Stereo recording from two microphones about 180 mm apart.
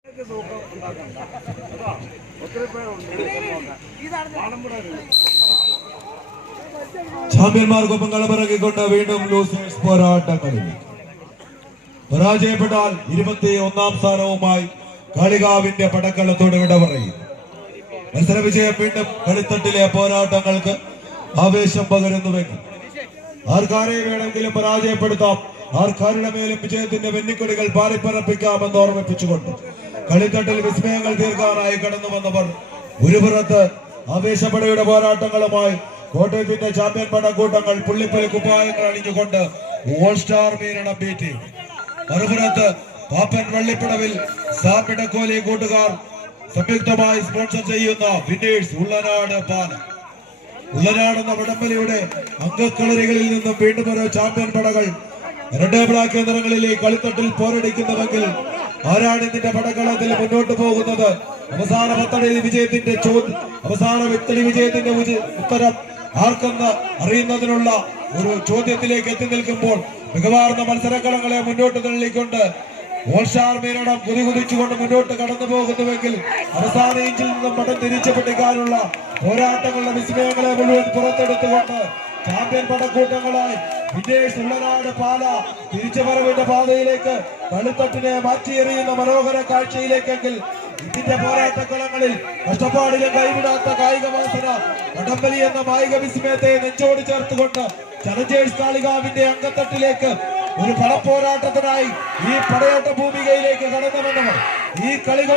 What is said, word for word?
ചാമ്പ്യന്മാർക്കൊപ്പം കളമിറങ്ങിക്കൊണ്ട് വീണ്ടും ലൂസേഴ്സ് പോരാട്ടങ്ങളിൽ പരാജയപ്പെട്ടാൽ ഇരുപത്തി ഒന്നാം സ്ഥാനവുമായി കാളികാവിന്റെ പടക്കളത്തോട് വിട പറയും. മത്സര വിജയം വീണ്ടും കളിത്തട്ടിലെ പോരാട്ടങ്ങൾക്ക് ആവേശം പകരുന്നുവെങ്കിൽ ആർക്കാരെ വേണമെങ്കിലും പരാജയപ്പെടുത്താം, ആർക്കാരുടെ മേലും വിജയത്തിന്റെ വെന്നിക്കൊടികൾ പാറിപ്പറപ്പിക്കാമെന്ന് ഓർമ്മിപ്പിച്ചുകൊണ്ട് കളിത്തട്ടിൽ വിസ്മയങ്ങൾ തീർക്കാനായി കടന്നു വന്നവർ ഒരു പുറത്ത് ആവേശപ്പടയുടെ പോരാട്ടങ്ങളുമായി കോട്ടയത്തിന്റെ ചാമ്പ്യൻ പടക്കൂട്ടങ്ങൾ പുള്ളിപ്പുലി കുപ്പായങ്ങൾ അണിഞ്ഞുകൊണ്ട് ഓൾ സ്റ്റാർ മീരണം ബീറ്റി, മറുപുറത്ത് പാപ്പൻ വള്ളിപ്പടവിൽ സാപ്പിടക്കോലി കൂട്ടുകാർ സംയുക്തമായി സ്പോൺസർ ചെയ്യുന്ന വിന്നേഴ്സ് ഉള്ളനാട് പാല. ഉള്ളനാട് എന്ന വടംവലിയുടെ അംഗക്കളരികളിൽ നിന്നും വീണ്ടും ഒരു ചാമ്പ്യൻ പടകൾ റെഡ് ബ്ലാക്ക് നിറങ്ങളിലെ കളിത്തട്ടിൽ പോരടിക്കുന്നുവെങ്കിൽ ആരാണ് ഇതിന്റെ പടക്കളത്തിൽ മുന്നോട്ട് പോകുന്നത്? അവസാന പത്തടി വിജയത്തിന്റെ ചോദ്യം, അവസാന വ്യക്തി വിജയത്തിന്റെ ഉത്തരം ആർക്കെന്ന് അറിയുന്നതിനുള്ള ഒരു ചോദ്യത്തിലേക്ക് എത്തി നിൽക്കുമ്പോൾ മികവാർന്ന മത്സരക്കളങ്ങളെ മുന്നോട്ട് തള്ളിക്കൊണ്ട് ഓൾ സ്റ്റാർ മീരണം കുതികുതിച്ചുകൊണ്ട് മുന്നോട്ട് കടന്നു പോകുന്നുവെങ്കിൽ അവസാന ഇഞ്ചിൽ നിന്നും പടം തിരിച്ചു പിടിക്കാനുള്ള പോരാട്ടങ്ങളുടെ വിസ്മയങ്ങളെ മുഴുവൻ പുറത്തെടുത്തുകൊണ്ട് ചാമ്പ്യൻ പടക്കൂട്ടങ്ങളായി വിജേഷ് ഉള്ളനാട് പാല തിരിച്ചുവരവിന്റെ പാതയിലേക്ക് കളിത്തട്ടിനെ മാറ്റിയെറിയുന്ന മനോഹര കാഴ്ചയിലേക്കെങ്കിൽ ഇതിന്റെ പോരാട്ടക്കളങ്ങളിൽ കഷ്ടപ്പാടിലും കൈവിടാത്ത കായിക വാസന വടംവലി എന്ന മായിക വിസ്മയത്തെ നെഞ്ചോട് ചേർത്തുകൊണ്ട് ചലഞ്ചേഴ്സ് കാളികാവിന്റെ അങ്കത്തട്ടിലേക്ക് ഒരു പടപ്പോരാട്ടത്തിനായി ഈ പടയോട്ട ഭൂമികയിലേക്ക് കടന്നു വന്നവർ ഈ കളികൾ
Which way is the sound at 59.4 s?
60° right (ahead or behind).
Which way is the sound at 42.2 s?
65° right (ahead or behind).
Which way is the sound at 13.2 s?
35° right (ahead or behind).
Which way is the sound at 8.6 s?
30° right (ahead or behind).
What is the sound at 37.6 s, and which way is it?
A man's voice, 55° right (ahead or behind).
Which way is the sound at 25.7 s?
50° right (ahead or behind).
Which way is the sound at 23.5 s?
40° right (ahead or behind).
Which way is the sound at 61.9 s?
60° right (ahead or behind).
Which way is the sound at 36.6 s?
35° right (ahead or behind).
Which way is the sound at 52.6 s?
75° right (ahead or behind).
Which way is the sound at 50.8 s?
70° right (ahead or behind).